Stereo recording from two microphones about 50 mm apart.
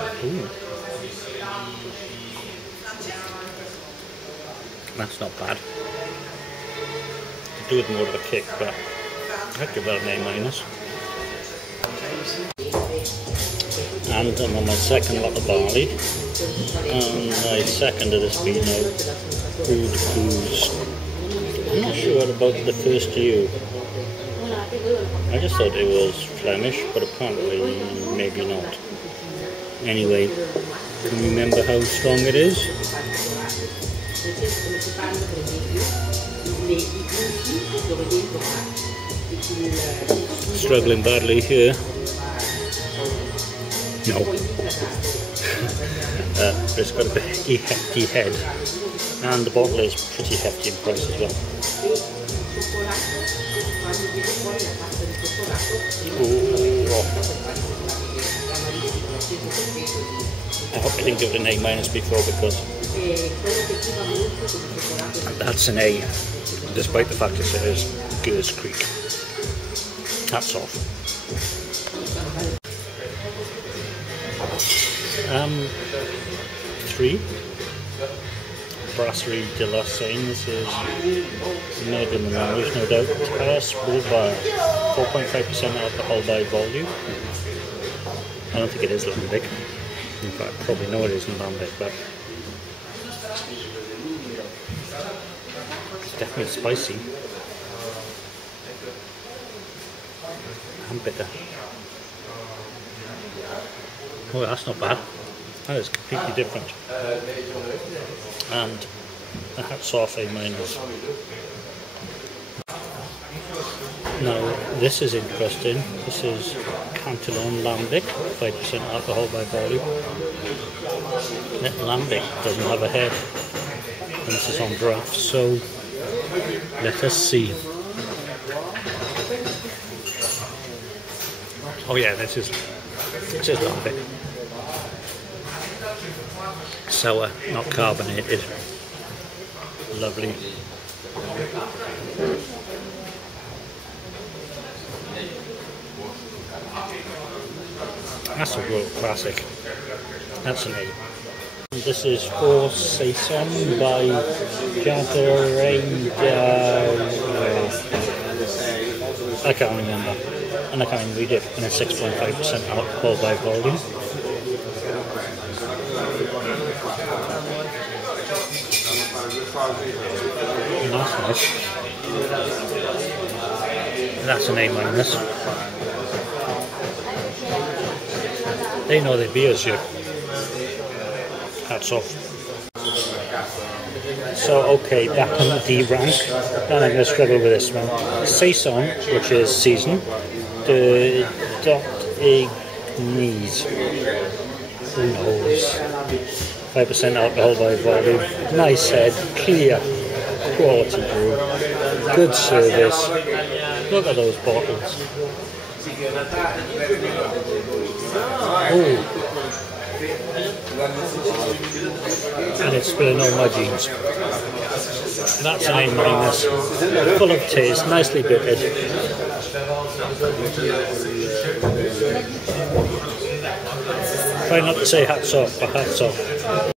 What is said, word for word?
Ooh. That's not bad. Could do with more of a kick, but I'd give that an A minus. And I'm on my second lot of barley, and my second of this Beano Brewed Booze. I'm not sure about the first year. I just thought it was Flemish, but apparently maybe not. Anyway, can you remember how strong it is? Struggling badly here. No. uh, it's got a hefty, hefty head, and the bottle is pretty hefty in price as well. Ooh. I hope I didn't give it an A minus before, because that's an A, despite the fact it says Gers Creek. Hats off. Um, three. Brasserie de la Seine. This is made in the language, no doubt. Terrace brewed by four point five percent alcohol by volume. I don't think it is Lambic. In fact, I probably know it isn't Lambic, but it's definitely spicy and bitter. Oh, that's not bad. That is completely different. And a hats off A minus. Now, this is interesting. This is Cantillon Lambic, five percent alcohol by volume. That Lambic doesn't have a head, and this is on draft, so let us see. Oh yeah, this is this is Lambic. Sour, not carbonated. Lovely. That's a real classic. That's an A. This is For Saison by Jaderade. I can't remember. And I can't even read it. And it's six point five percent alcohol by volume. That's nice. That's an A minus. They know their beers here. Hats off. So, okay, back on the D rank, and I'm going to struggle with this one. Saison, which is season, de Dot Ignis. Who knows? five percent alcohol by volume. Nice head, clear, quality brew, good service. Look at those bottles. Oh. And it's spilling on my jeans. That's an A minus. Full of taste, nicely bitted. Try not to say hats off, but hats off.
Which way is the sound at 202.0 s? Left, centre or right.
Centre.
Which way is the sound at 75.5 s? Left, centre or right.
Centre.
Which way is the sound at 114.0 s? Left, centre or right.
Centre.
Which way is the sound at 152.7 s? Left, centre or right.
Left.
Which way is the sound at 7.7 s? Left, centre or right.
Centre.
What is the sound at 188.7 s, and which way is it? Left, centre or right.
A man's voice, centre.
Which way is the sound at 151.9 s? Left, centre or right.
Centre.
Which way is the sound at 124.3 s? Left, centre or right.
Left.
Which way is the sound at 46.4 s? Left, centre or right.
Centre.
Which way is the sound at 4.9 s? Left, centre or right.
Centre.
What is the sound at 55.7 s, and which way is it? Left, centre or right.
Music, centre.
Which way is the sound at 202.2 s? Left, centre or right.
Centre.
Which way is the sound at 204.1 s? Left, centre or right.
Centre.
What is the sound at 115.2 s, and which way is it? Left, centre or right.
Speech, centre.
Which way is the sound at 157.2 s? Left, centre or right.
Centre.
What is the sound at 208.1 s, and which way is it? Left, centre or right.
Speech, centre.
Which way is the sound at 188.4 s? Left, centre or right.
Left.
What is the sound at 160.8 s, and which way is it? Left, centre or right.
Speech, centre.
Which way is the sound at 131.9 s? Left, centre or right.
Centre.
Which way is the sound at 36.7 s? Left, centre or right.
Centre.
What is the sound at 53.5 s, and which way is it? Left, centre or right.
Music, centre.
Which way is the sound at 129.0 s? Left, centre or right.
Centre.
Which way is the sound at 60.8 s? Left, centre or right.
Centre.